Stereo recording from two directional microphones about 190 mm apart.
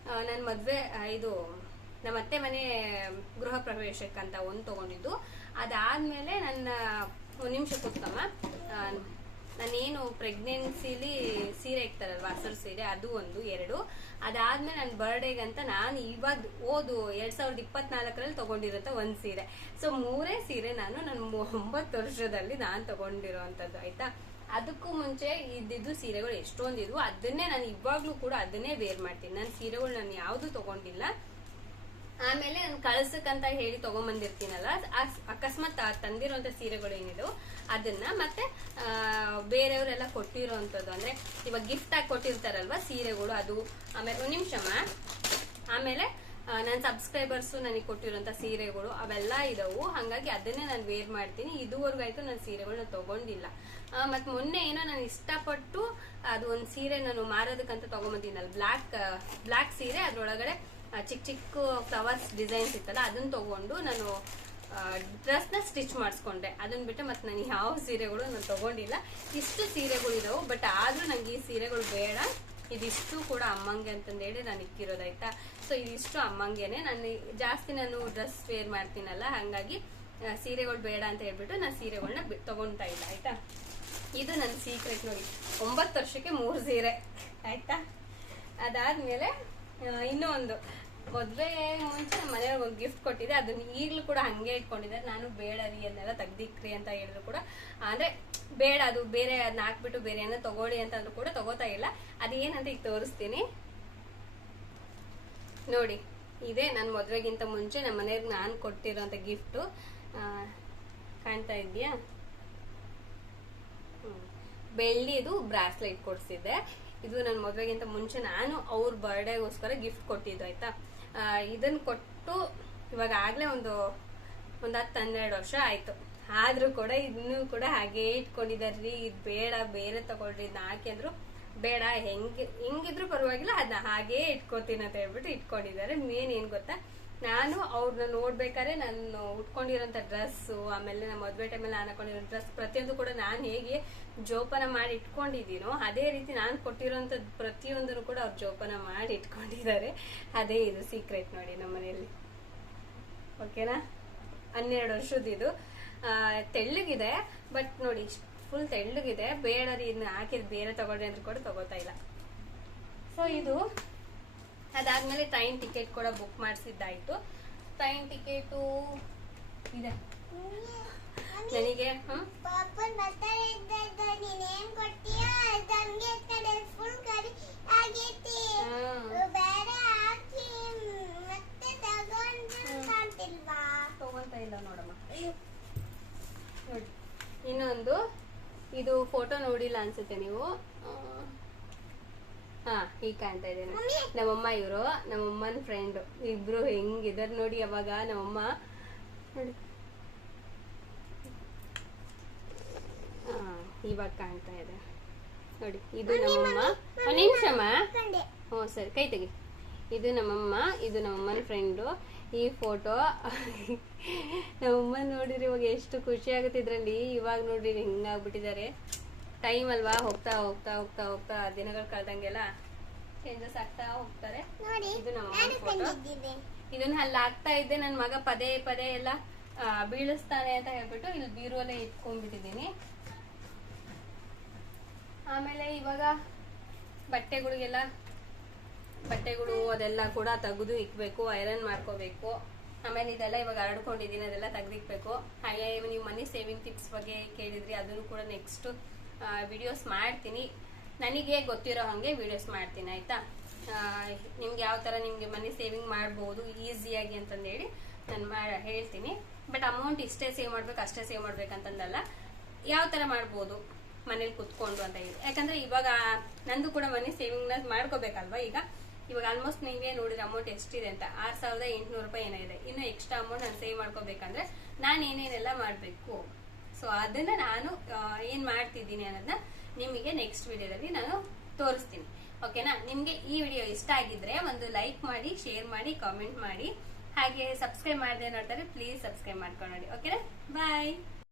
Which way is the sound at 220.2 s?
20° right (ahead or behind).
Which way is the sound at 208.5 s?
Centre (ahead or behind).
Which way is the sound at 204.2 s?
Centre (ahead or behind).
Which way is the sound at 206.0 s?
60° right (ahead or behind).